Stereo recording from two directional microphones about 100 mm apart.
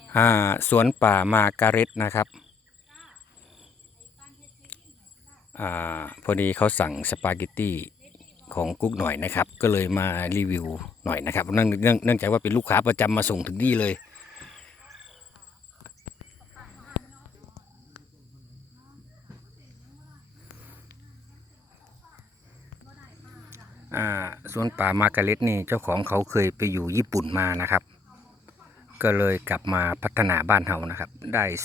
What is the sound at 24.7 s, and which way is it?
Speech, 20° right (ahead or behind).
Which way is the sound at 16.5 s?
5° right (ahead or behind).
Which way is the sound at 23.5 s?
25° right (ahead or behind).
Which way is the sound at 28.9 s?
20° right (ahead or behind).